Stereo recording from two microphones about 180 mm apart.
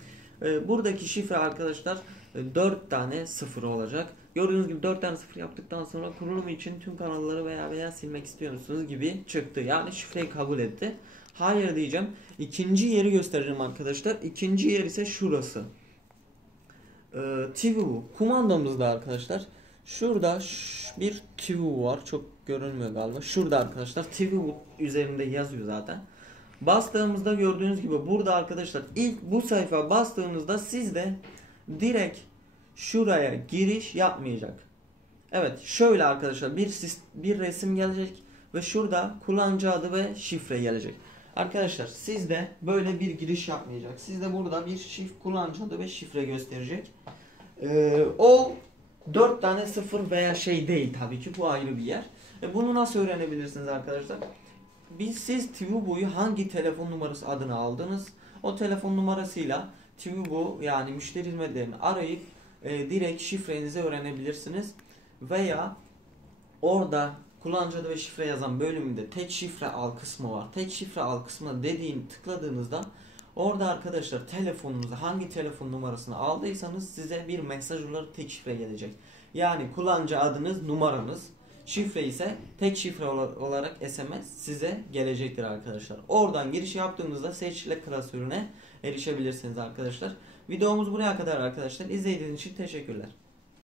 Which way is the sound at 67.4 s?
45° right (ahead or behind).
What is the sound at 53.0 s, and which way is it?
Speech, 45° right (ahead or behind).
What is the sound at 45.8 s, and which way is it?
Speech, 40° right (ahead or behind).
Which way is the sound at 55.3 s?
45° right (ahead or behind).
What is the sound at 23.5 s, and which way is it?
Speech, 40° right (ahead or behind).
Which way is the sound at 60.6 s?
40° right (ahead or behind).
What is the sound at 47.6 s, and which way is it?
Speech, 45° right (ahead or behind).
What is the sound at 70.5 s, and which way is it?
Speech, 40° right (ahead or behind).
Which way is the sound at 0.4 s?
45° right (ahead or behind).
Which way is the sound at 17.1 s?
50° right (ahead or behind).